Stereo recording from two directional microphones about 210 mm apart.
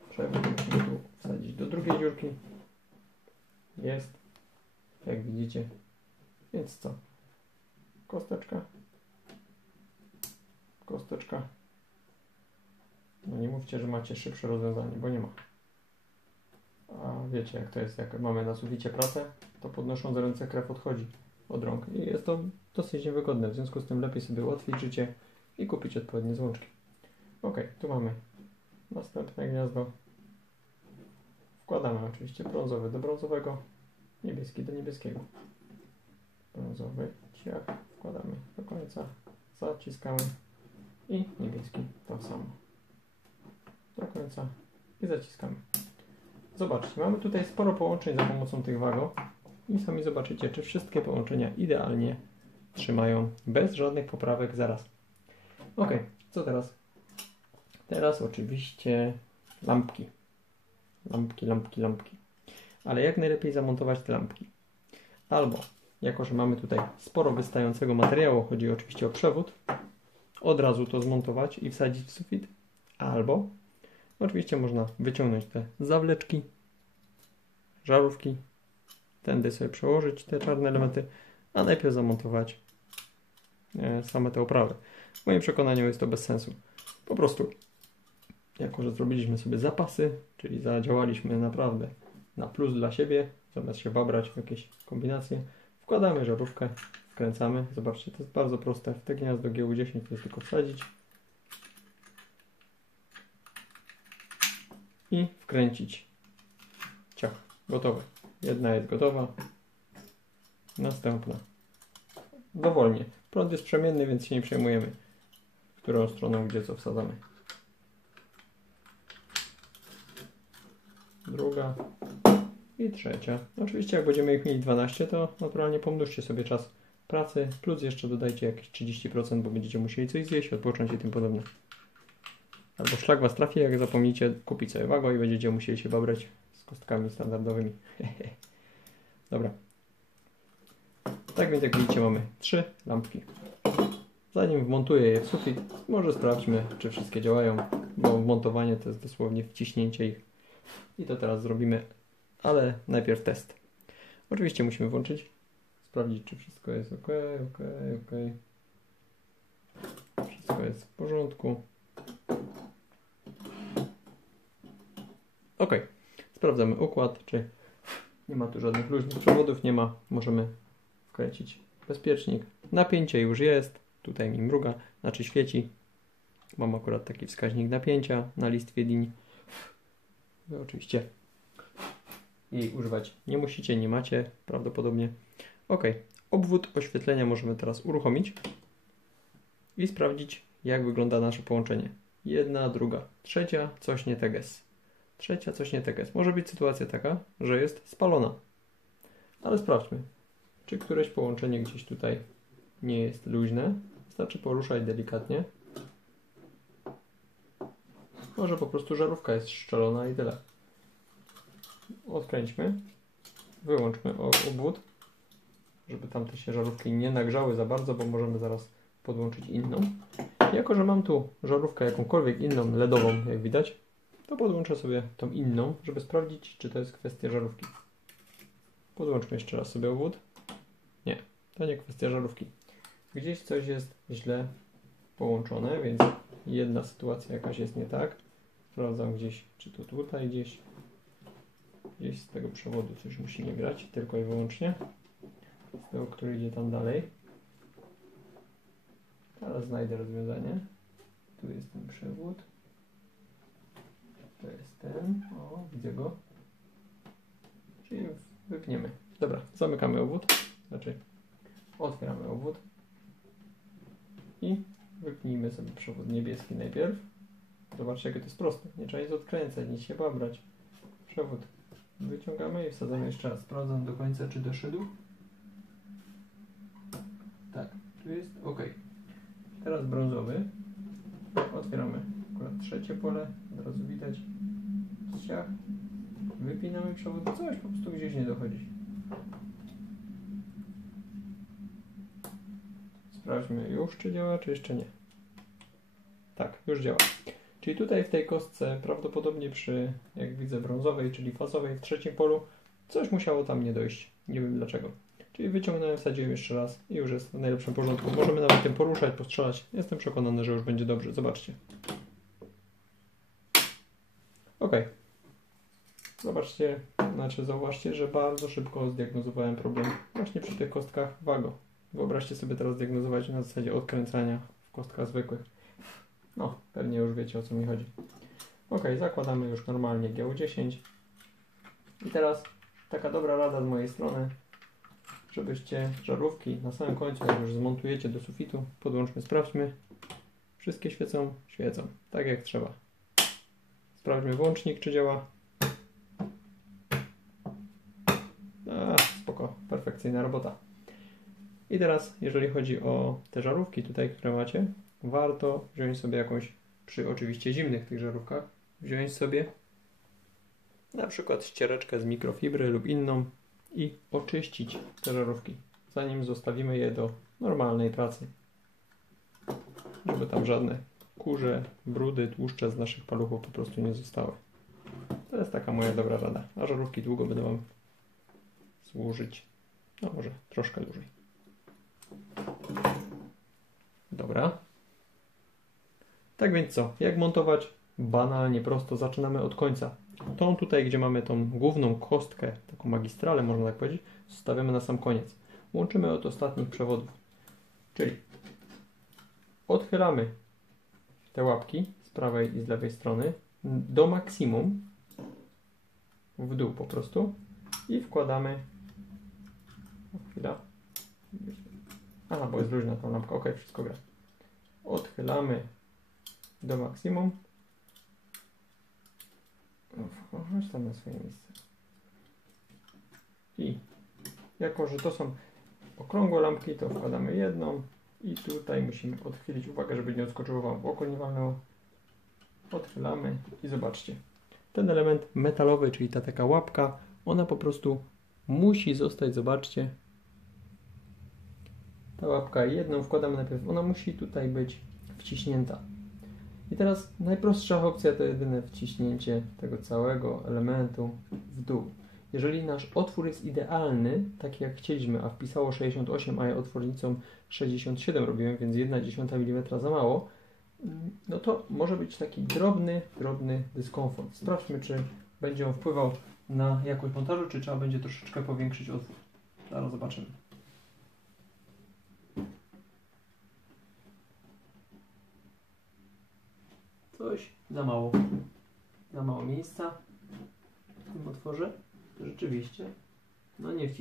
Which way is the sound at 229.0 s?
25° left (ahead or behind).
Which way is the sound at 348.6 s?
35° left (ahead or behind).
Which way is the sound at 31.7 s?
20° left (ahead or behind).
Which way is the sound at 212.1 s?
20° left (ahead or behind).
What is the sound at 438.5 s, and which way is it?
Speech, 25° left (ahead or behind).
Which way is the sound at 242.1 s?
30° left (ahead or behind).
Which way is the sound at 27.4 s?
20° left (ahead or behind).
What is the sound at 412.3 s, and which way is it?
Speech, 15° left (ahead or behind).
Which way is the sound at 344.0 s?
35° left (ahead or behind).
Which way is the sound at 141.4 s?
35° left (ahead or behind).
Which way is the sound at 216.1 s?
15° left (ahead or behind).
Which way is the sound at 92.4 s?
35° left (ahead or behind).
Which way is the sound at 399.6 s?
20° left (ahead or behind).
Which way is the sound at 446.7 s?
25° left (ahead or behind).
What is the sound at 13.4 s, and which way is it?
Speech, 20° left (ahead or behind).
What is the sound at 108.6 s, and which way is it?
Speech, 35° left (ahead or behind).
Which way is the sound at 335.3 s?
25° left (ahead or behind).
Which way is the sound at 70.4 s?
35° left (ahead or behind).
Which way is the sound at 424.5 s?
15° left (ahead or behind).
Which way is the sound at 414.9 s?
20° left (ahead or behind).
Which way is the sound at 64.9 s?
35° left (ahead or behind).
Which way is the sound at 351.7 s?
35° left (ahead or behind).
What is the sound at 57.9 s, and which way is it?
Speech, 30° left (ahead or behind).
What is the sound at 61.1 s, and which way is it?
Speech, 35° left (ahead or behind).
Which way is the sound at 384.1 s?
35° left (ahead or behind).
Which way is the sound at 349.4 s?
30° left (ahead or behind).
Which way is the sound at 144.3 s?
30° left (ahead or behind).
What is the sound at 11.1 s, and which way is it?
Speech, 25° left (ahead or behind).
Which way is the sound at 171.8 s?
25° left (ahead or behind).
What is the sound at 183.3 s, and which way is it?
Speech, 35° left (ahead or behind).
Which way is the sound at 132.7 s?
35° left (ahead or behind).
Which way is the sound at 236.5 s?
30° left (ahead or behind).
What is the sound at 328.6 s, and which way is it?
Speech, 25° left (ahead or behind).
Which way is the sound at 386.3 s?
40° left (ahead or behind).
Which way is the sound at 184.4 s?
35° left (ahead or behind).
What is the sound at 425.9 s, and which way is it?
Speech, 15° left (ahead or behind).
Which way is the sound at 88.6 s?
35° left (ahead or behind).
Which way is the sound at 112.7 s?
25° left (ahead or behind).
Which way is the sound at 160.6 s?
35° left (ahead or behind).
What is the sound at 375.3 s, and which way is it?
Speech, 35° left (ahead or behind).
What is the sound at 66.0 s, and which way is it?
Speech, 30° left (ahead or behind).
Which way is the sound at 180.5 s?
25° left (ahead or behind).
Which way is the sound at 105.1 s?
35° left (ahead or behind).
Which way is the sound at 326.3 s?
15° left (ahead or behind).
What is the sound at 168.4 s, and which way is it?
Speech, 15° left (ahead or behind).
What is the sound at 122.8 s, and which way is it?
Speech, 35° left (ahead or behind).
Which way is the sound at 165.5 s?
35° left (ahead or behind).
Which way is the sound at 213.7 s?
25° left (ahead or behind).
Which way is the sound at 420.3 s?
15° left (ahead or behind).